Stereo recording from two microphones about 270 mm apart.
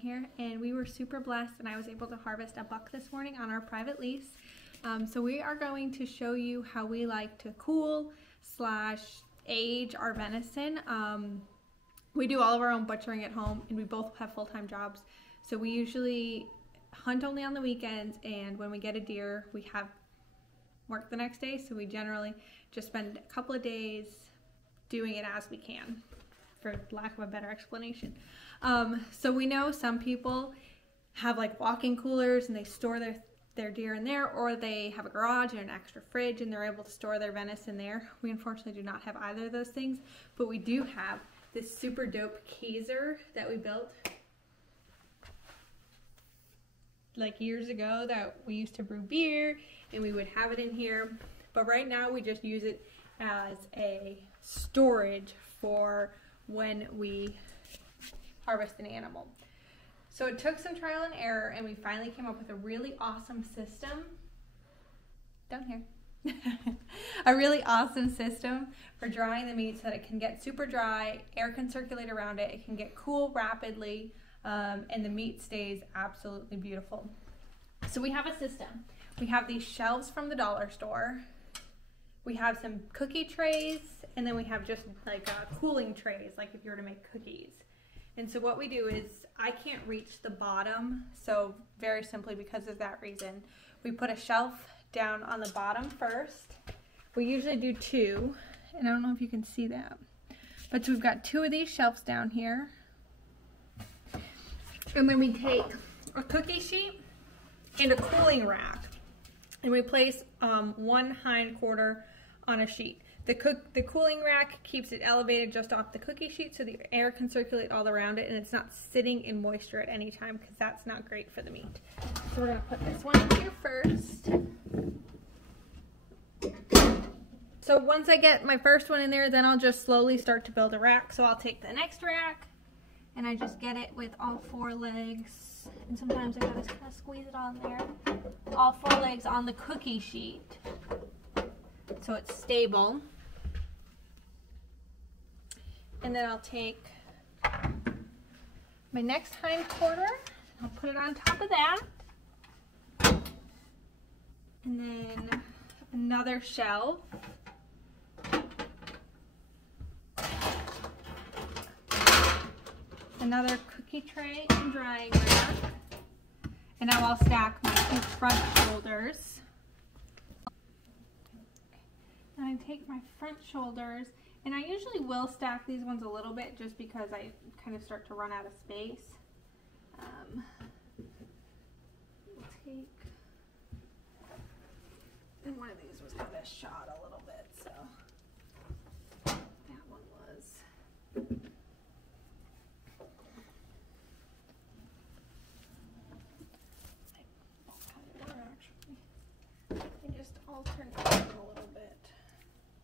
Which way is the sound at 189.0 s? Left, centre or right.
Centre.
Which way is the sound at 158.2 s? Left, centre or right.
Centre.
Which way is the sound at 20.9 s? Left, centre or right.
Centre.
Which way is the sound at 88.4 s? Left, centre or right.
Centre.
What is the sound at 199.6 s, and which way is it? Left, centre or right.
Door, centre.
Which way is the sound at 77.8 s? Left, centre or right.
Centre.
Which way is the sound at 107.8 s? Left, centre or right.
Centre.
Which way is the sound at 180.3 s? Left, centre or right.
Centre.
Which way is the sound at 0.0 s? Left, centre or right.
Centre.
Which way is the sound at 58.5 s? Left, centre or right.
Centre.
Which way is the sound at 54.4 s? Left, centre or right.
Centre.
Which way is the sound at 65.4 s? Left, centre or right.
Centre.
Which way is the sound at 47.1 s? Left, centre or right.
Centre.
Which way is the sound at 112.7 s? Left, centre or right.
Centre.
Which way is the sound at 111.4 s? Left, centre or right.
Right.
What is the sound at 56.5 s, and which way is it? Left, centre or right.
Speech, centre.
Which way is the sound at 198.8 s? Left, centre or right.
Centre.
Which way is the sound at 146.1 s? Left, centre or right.
Centre.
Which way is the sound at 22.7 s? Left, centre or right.
Centre.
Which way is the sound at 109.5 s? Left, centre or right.
Centre.